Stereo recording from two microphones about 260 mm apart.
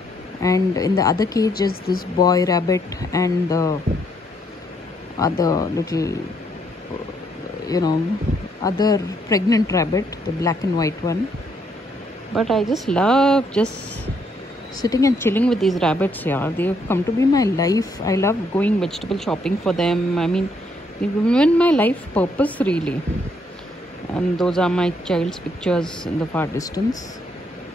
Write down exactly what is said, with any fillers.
and in the other cage is this boy rabbit and the other little, you know, other pregnant rabbit, the black and white one. But I just love just sitting and chilling with these rabbits here. They have come to be my life. I love going vegetable shopping for them. I mean, they've given my life purpose really. And those are my child's pictures in the far distance.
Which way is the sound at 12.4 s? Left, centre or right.
Centre.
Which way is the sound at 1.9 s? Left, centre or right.
Left.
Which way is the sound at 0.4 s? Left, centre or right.
Centre.